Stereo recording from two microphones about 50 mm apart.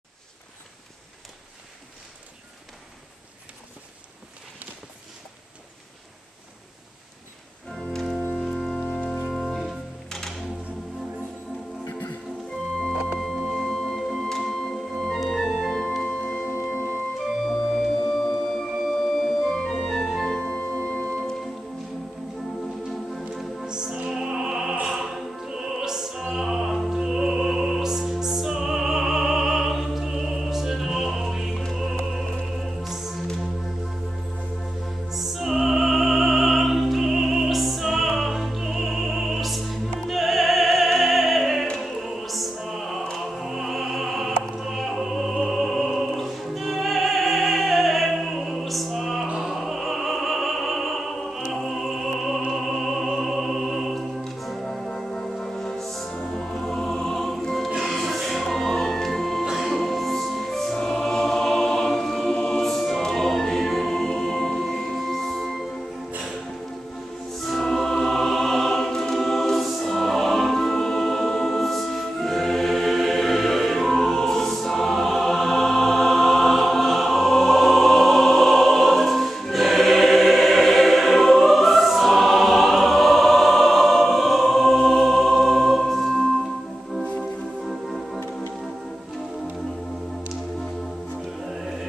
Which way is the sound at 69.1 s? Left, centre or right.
Centre.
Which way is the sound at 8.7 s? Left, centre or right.
Left.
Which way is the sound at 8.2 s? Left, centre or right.
Left.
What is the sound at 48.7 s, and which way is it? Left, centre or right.
Music, centre.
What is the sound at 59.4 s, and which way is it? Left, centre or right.
Music, centre.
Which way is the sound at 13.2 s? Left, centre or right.
Centre.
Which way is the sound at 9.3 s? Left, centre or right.
Centre.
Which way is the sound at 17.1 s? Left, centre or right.
Centre.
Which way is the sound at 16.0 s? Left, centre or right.
Centre.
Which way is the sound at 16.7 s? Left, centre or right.
Left.